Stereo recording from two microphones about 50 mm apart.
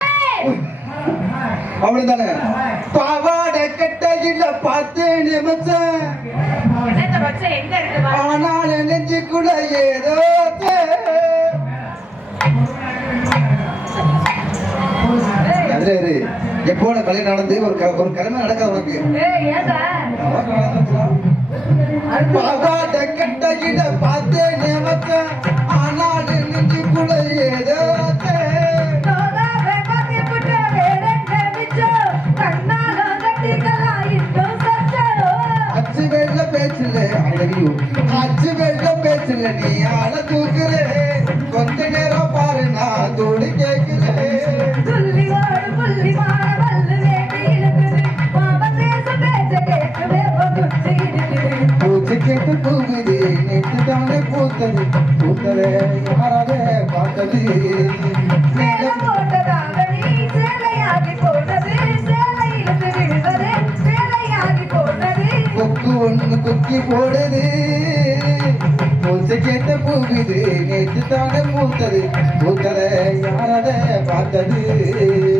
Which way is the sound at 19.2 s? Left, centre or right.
Right.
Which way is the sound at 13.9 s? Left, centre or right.
Centre.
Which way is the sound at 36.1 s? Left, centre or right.
Right.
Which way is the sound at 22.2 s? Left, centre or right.
Right.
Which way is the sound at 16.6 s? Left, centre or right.
Right.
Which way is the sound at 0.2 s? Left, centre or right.
Right.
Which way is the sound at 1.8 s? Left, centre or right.
Right.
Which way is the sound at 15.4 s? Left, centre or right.
Right.